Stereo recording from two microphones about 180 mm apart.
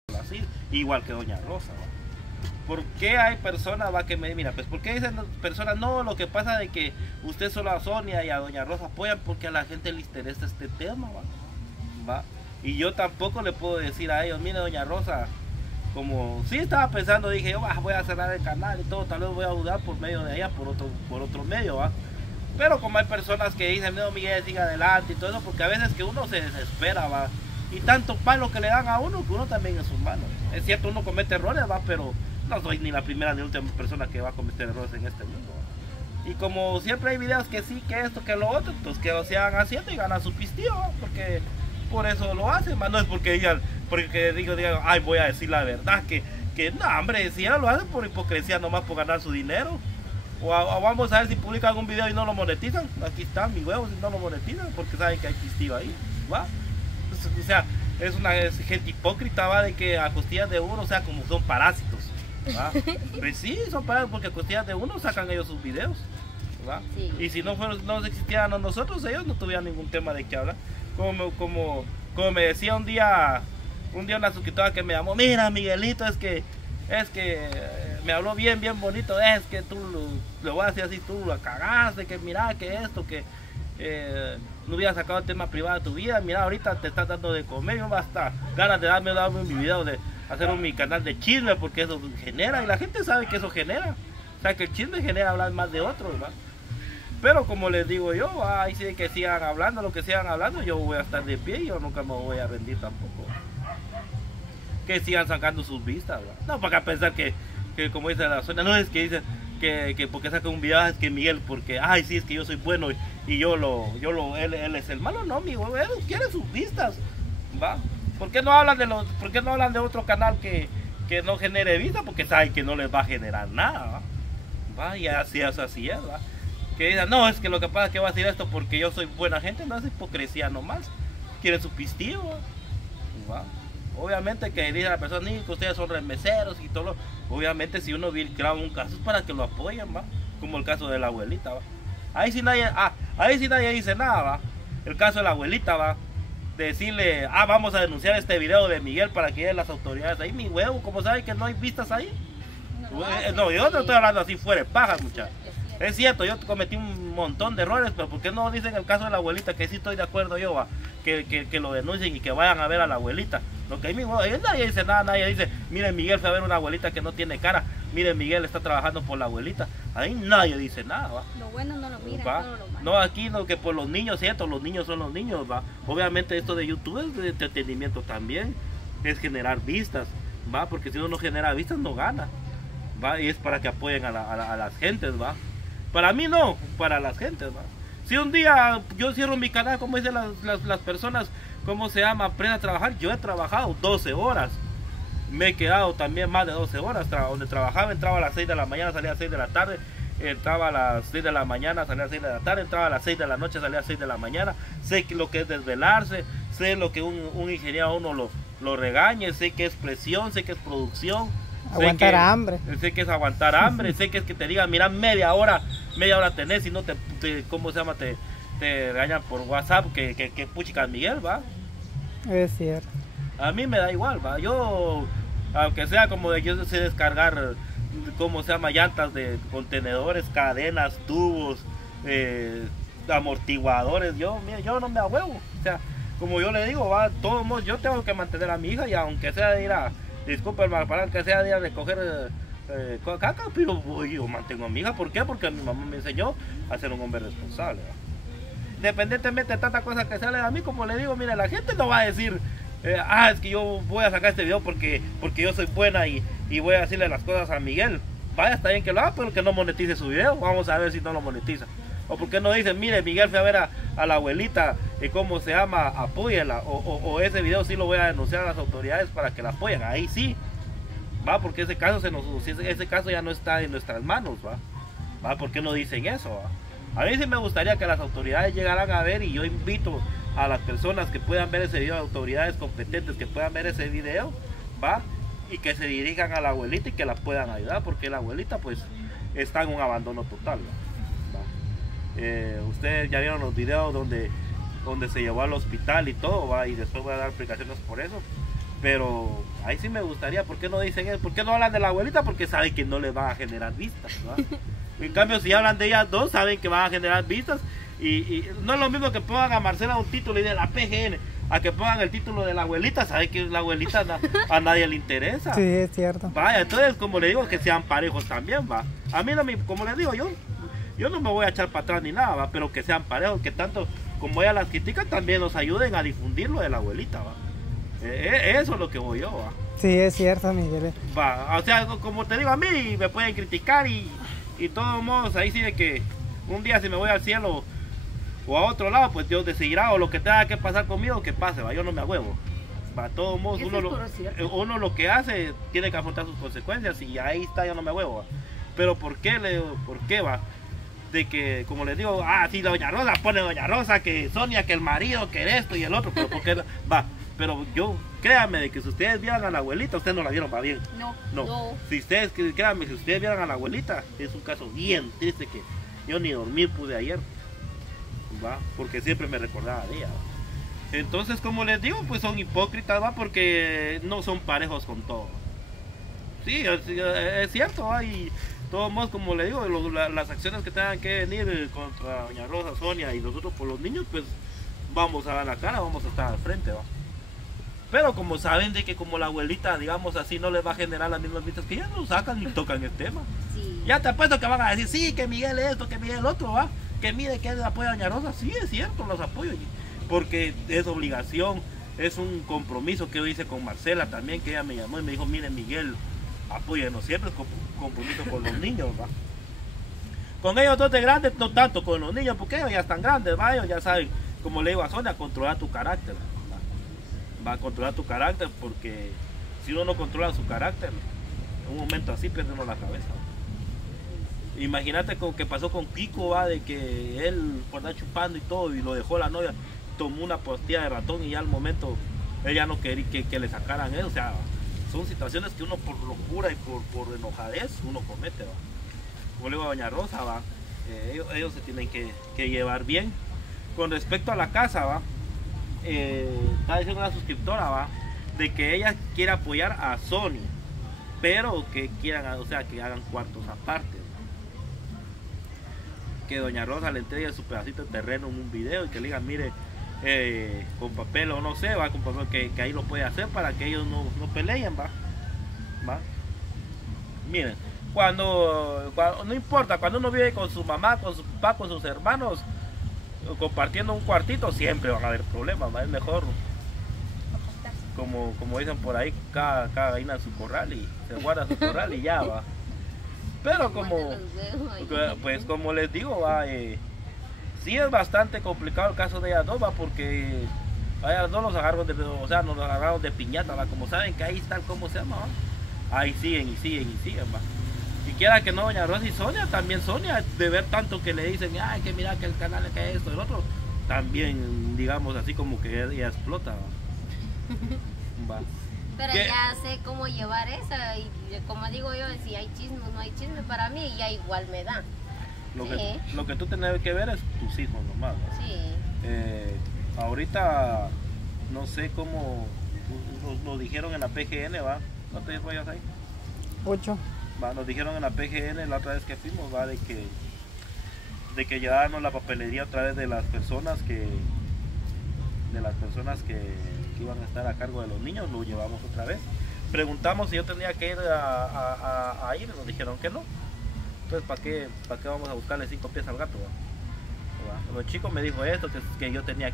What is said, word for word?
así, igual que doña Rosa, ¿va? ¿Por qué hay personas, va, que me mira, pues por qué dicen personas, no, lo que pasa de que usted solo a Sonia y a doña Rosa apoyan porque a la gente le interesa este tema, ¿va? ¿Va? Y yo tampoco le puedo decir a ellos, mire doña Rosa, como sí estaba pensando, dije yo ah, voy a cerrar el canal y todo, tal vez voy a dudar por medio de ella, por otro, por otro medio, ¿va? Pero como hay personas que dicen, no Miguel, siga adelante y todo eso, porque a veces que uno se desespera, ¿va? Y tanto palo que le dan a uno, que uno también es humano. Es cierto, uno comete errores, ¿va? Pero no soy ni la primera ni última persona que va a cometer errores en este mundo, ¿va? Y como siempre hay videos que sí, que esto, que lo otro, entonces que lo sigan haciendo y ganan su pistillo, ¿va? Porque por eso lo hacen, ¿va? No es porque digan, porque digo, digan, ay, voy a decir la verdad, que, que no, hombre, si ellos lo hacen por hipocresía, nomás por ganar su dinero. O, a, o vamos a ver si publican un video y no lo monetizan. Aquí están mis huevos y no lo monetizan porque saben que hay pistillo ahí, ¿va? Entonces, o sea, es una es gente hipócrita, ¿va? De que a costillas de uno, o sea, como son parásitos, ¿va? Pues sí, son parásitos porque a costillas de uno sacan ellos sus videos, ¿va? Sí. Y si no, fueron, no existieran a nosotros, ellos no tuvieran ningún tema de qué hablar. Como, como, como me decía un día, un día una suscriptora que me llamó, mira Miguelito, es que, es que me habló bien, bien bonito, es que tú, lo, lo voy a decir así, tú lo cagaste, que mira, que esto, que eh, no hubiera sacado el tema privado de tu vida, mira, ahorita te estás dando de comer, yo basta ganas de darme, darme mi video, de hacer un, mi canal de chisme, porque eso genera, y la gente sabe que eso genera, o sea, que el chisme genera hablar más de otros, ¿verdad? Pero como les digo yo, ahí sí que sigan hablando, lo que sigan hablando, yo voy a estar de pie y yo nunca me voy a rendir tampoco. Que sigan sacando sus vistas, ¿verdad? No para pensar que, que como dice la zona, no es que dicen que, que porque saca un video es que Miguel, porque, ay sí, es que yo soy bueno y, y yo lo, yo lo, él, él es el malo, no, amigo, él quiere sus vistas, ¿va? ¿Por qué no hablan de los, por qué no hablan de otro canal que, que no genere vistas? Porque saben que no les va a generar nada, ¿va? ¿Va? Y así es, así es, ¿va? Que digan, no, es que lo que pasa es que voy a decir esto porque yo soy buena gente, no es hipocresía nomás, quieren su pistillo, ¿va? Obviamente que dice la persona, ni que ustedes son remeseros y todo, obviamente si uno graba un caso es para que lo apoyen, ¿va? Como el caso de la abuelita, ¿va? Ahí sí nadie, ah, ahí sí nadie dice nada, ¿va? El caso de la abuelita, ¿va? De decirle, ah, vamos a denunciar este video de Miguel para que lleguen las autoridades ahí, mi huevo, como saben que no hay vistas ahí. No, eh, no yo no estoy hablando así fuera de paja, muchachos. Es cierto, yo cometí un montón de errores, pero ¿por qué no dicen el caso de la abuelita? Que sí estoy de acuerdo yo, ¿va? Que, que, que lo denuncien y que vayan a ver a la abuelita. Lo que ahí mismo, nadie dice nada, nadie dice, miren Miguel fue a ver una abuelita que no tiene cara, miren Miguel está trabajando por la abuelita. Ahí nadie dice nada, ¿va? Lo bueno no lo miran, solo lo malo. No, aquí no, que por los niños, cierto, los niños son los niños, ¿va? Obviamente esto de YouTube es de entretenimiento también, es generar vistas, ¿va? Porque si uno no genera vistas no gana, ¿va? Y es para que apoyen a, la, a, la, a las gentes, ¿va? Para mí no, para las gentes, ¿va? Si un día yo cierro mi canal, como dicen las, las, las personas, ¿cómo se llama? Aprende a trabajar. Yo he trabajado doce horas. Me he quedado también más de doce horas. Donde trabajaba, entraba a las seis de la mañana, salía a las seis de la tarde. Entraba a las seis de la mañana, salía a las seis de la tarde. Entraba a las seis de la noche, salía a las seis de la mañana. Sé lo que es desvelarse. Sé lo que un, un ingeniero a uno lo, lo regañe. Sé que es presión, sé que es producción. Aguantar sé que, hambre. Sé que es aguantar hambre. Sé que es que te digan, mira, media hora, media hora tenés y no te, te ¿cómo se llama? Te, te regañan por WhatsApp que, que, que puchica Miguel, ¿va? Es cierto. A mí me da igual, ¿va? Yo, aunque sea como de yo sé descargar, ¿cómo se llama? Llantas de contenedores, cadenas, tubos, eh, amortiguadores, yo, mira, yo no me ahuevo. O sea, como yo le digo, va, todos modos, yo tengo que mantener a mi hija y aunque sea de ir a, disculpe el malparar, que sea de ir a recoger eh, caca, pero yo mantengo a mi hija. ¿Por qué? Porque mi mamá me enseñó a ser un hombre responsable, ¿va? Independientemente de tanta cosa que sale a mí, como le digo, mire, la gente no va a decir, eh, ah, es que yo voy a sacar este video porque, porque yo soy buena y, y voy a decirle las cosas a Miguel. Vaya, está bien que lo haga, pero que no monetice su video. Vamos a ver si no lo monetiza. O porque no dicen, mire, Miguel fue a ver a, a la abuelita, eh, ¿cómo se llama? Apóyela. O, o, o ese video sí lo voy a denunciar a las autoridades para que la apoyen. Ahí sí, va, porque ese caso, se nos, ese caso ya no está en nuestras manos, va. Va, ¿por qué no dicen eso, va? A mí sí me gustaría que las autoridades llegaran a ver, y yo invito a las personas que puedan ver ese video, autoridades competentes que puedan ver ese video, ¿va? Y que se dirijan a la abuelita y que la puedan ayudar, porque la abuelita pues está en un abandono total, ¿va? Eh, ustedes ya vieron los videos donde, donde se llevó al hospital y todo, ¿va? Y después voy a dar explicaciones por eso. Pero ahí sí me gustaría, ¿por qué no dicen eso? ¿Por qué no hablan de la abuelita? Porque saben que no les va a generar vistas, ¿va? En cambio, si hablan de ellas dos, saben que van a generar vistas. Y, y no es lo mismo que pongan a Marcela un título y de la P G N, a que pongan el título de la abuelita. Saben que la abuelita a, a nadie le interesa. Sí, es cierto. Vaya, entonces, como le digo, que sean parejos también, ¿va? A mí, no me, como les digo, yo, yo no me voy a echar para atrás ni nada, ¿va? Pero que sean parejos, que tanto como ella las critica, también nos ayuden a difundir lo de la abuelita, ¿va? Eso es lo que voy yo, ¿va? Sí, es cierto, Miguel. Va, o sea, como te digo, a mí me pueden criticar y, y todos modos, ahí sí de que un día si me voy al cielo o a otro lado, pues Dios decidirá, o lo que tenga que pasar conmigo, que pase, va, yo no me ahuevo. Va, todos modos, uno lo, uno lo que hace tiene que afrontar sus consecuencias y ahí está, yo no me ahuevo, va. Pero ¿por qué, le, por qué, va? De que, como les digo, ah, sí, doña Rosa, pone doña Rosa, que Sonia, que el marido, que esto y el otro, pero porque va. Pero yo, créanme, de que si ustedes vieran a la abuelita, ustedes no la vieron, va bien. No, no. no. Si ustedes, créanme, si ustedes vieran a la abuelita, es un caso bien triste que yo ni dormir pude ayer, va, porque siempre me recordaba de ella, va. Entonces, como les digo, pues son hipócritas, va, porque no son parejos con todo. Sí, es, es cierto, va, y todos modos, como les digo, lo, la, las acciones que tengan que venir contra doña Rosa, Sonia y nosotros por los niños, pues vamos a dar la cara, vamos a estar al frente, va. Pero como saben de que como la abuelita, digamos así, no les va a generar las mismas vistas, que ya no sacan ni tocan el tema. Sí. Ya te apuesto que van a decir, sí, que Miguel esto, que Miguel otro, ¿va? Que mire que él apoya a doña Rosa. Sí, es cierto, los apoyo. Porque es obligación, es un compromiso que yo hice con Marcela también, que ella me llamó y me dijo, mire Miguel, apóyenos siempre, es compromiso con los niños, ¿va? Con ellos dos de grandes, no tanto con los niños, porque ellos ya están grandes, ¿va? Ellos ya saben, como le digo a Sonia, controlar tu carácter. Va a controlar tu carácter, porque si uno no controla su carácter, en un momento así pierde uno la cabeza. Imagínate lo que pasó con Kiko, va, de que él por estar chupando y todo y lo dejó la novia, tomó una pastilla de ratón y ya al momento ella no quería que, que le sacaran él. O sea, son situaciones que uno por locura y por, por enojadez uno comete, va. Como le digo a doña Rosa, va, eh, ellos, ellos se tienen que, que llevar bien. Con respecto a la casa, va, Eh, está diciendo una suscriptora, va, de que ella quiere apoyar a Sonia, pero que quieran, o sea, que hagan cuartos aparte, que doña Rosa le entregue su pedacito de terreno en un video y que le digan, mire, eh, con papel o no sé, va, con papel, que, que ahí lo puede hacer para que ellos no, no peleen, va, va. Miren, cuando, cuando, no importa, cuando uno vive con su mamá, con su papá, con sus hermanos, compartiendo un cuartito, siempre van a haber problemas, ¿va? Es mejor, como, como dicen por ahí, cada, cada gallina en su corral y se guarda su corral y ya, va. Pero como, pues como les digo, va, eh, sí es bastante complicado el caso de ellas dos, va, porque ellas no los agarraron de, o sea, nos los agarraron de piñata, va, como saben que ahí están, ¿cómo se llama? ¿Va? Ahí siguen y siguen y siguen, va. Si quiera que no, doña Rosa y Sonia, también Sonia, de ver tanto que le dicen, ay, que mira que el canal, que esto, el otro, también, digamos, así como que ella explota, va. Va. Pero ¿qué? Ya sé cómo llevar esa, y como digo yo, si hay chisme o no hay chisme, para mí ya igual me da. Lo, sí. que, lo que tú tienes que ver es tus hijos nomás, ¿no? Sí. Eh, ahorita, no sé cómo, nos, nos dijeron en la P G N, ¿va? ¿Cuántos hijos hay? Ocho. Va, nos dijeron en la P G N la otra vez que fuimos, va, de que de que llevábamos la papelería otra vez de las personas que de las personas que, que iban a estar a cargo de los niños, lo llevamos otra vez. Preguntamos si yo tenía que ir a, a, a, a ir, nos dijeron que no. Entonces, ¿para qué, para qué vamos a buscarle cinco pies al gato? ¿Va? ¿Va? Los chicos me dijo esto, que, que yo tenía que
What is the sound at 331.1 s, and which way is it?
Speech, 5° left (ahead or behind).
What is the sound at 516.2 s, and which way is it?
Speech, 5° left (ahead or behind).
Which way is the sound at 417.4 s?
5° left (ahead or behind).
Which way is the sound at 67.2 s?
5° left (ahead or behind).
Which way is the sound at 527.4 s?
5° left (ahead or behind).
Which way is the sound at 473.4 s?
5° left (ahead or behind).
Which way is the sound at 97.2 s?
Centre (ahead or behind).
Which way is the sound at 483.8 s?
10° right (ahead or behind).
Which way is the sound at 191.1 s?
5° left (ahead or behind).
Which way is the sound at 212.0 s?
20° left (ahead or behind).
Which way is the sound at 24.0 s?
Centre (ahead or behind).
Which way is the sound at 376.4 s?
5° left (ahead or behind).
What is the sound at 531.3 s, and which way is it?
Speech, 5° left (ahead or behind).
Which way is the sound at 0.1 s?
5° left (ahead or behind).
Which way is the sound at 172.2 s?
5° left (ahead or behind).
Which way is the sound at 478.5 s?
5° left (ahead or behind).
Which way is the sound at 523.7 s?
5° left (ahead or behind).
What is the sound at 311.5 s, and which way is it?
Speech, 10° left (ahead or behind).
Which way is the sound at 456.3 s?
5° left (ahead or behind).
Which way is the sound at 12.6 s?
5° left (ahead or behind).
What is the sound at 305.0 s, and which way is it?
Speech, 5° left (ahead or behind).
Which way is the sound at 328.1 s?
5° left (ahead or behind).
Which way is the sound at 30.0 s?
Centre (ahead or behind).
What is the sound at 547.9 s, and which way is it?
Speech, 10° left (ahead or behind).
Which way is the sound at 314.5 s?
5° left (ahead or behind).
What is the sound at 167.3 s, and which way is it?
Speech, 5° left (ahead or behind).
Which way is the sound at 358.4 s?
10° left (ahead or behind).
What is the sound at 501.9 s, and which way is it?
Speech, 5° left (ahead or behind).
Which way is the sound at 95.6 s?
Centre (ahead or behind).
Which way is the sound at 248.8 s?
5° left (ahead or behind).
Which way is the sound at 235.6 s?
10° left (ahead or behind).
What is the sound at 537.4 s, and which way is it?
Speech, 5° left (ahead or behind).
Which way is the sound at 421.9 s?
5° left (ahead or behind).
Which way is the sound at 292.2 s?
5° left (ahead or behind).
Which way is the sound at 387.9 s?
5° left (ahead or behind).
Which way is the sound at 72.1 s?
5° left (ahead or behind).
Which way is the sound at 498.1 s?
5° left (ahead or behind).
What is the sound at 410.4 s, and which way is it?
Speech, 5° left (ahead or behind).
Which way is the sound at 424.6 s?
5° left (ahead or behind).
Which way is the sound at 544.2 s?
5° left (ahead or behind).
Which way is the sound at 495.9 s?
5° left (ahead or behind).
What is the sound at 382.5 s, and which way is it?
Speech, 5° left (ahead or behind).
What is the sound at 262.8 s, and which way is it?
A man's voice, 5° left (ahead or behind).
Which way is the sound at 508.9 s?
10° right (ahead or behind).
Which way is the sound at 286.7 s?
5° left (ahead or behind).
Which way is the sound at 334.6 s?
5° left (ahead or behind).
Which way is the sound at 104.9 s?
5° left (ahead or behind).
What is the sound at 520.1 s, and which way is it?
Speech, 5° left (ahead or behind).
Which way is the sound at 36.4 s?
Centre (ahead or behind).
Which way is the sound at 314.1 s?
5° right (ahead or behind).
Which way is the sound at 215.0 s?
5° left (ahead or behind).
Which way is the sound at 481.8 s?
5° left (ahead or behind).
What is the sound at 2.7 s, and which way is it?
Speech, centre (ahead or behind).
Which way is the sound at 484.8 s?
5° left (ahead or behind).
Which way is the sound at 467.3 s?
5° left (ahead or behind).